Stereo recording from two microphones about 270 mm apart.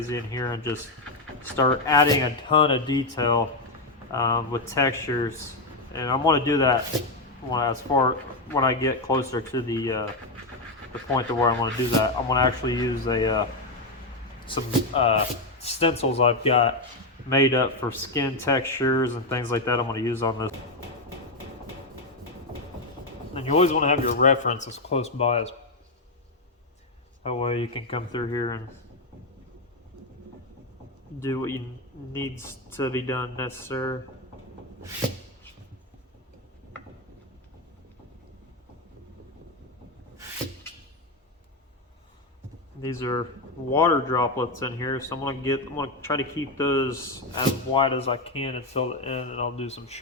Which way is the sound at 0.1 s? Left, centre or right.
Centre.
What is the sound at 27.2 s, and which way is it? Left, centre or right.
Speech, left.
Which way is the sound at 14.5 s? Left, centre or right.
Left.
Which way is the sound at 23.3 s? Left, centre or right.
Left.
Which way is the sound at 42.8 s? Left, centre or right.
Centre.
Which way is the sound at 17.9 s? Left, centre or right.
Centre.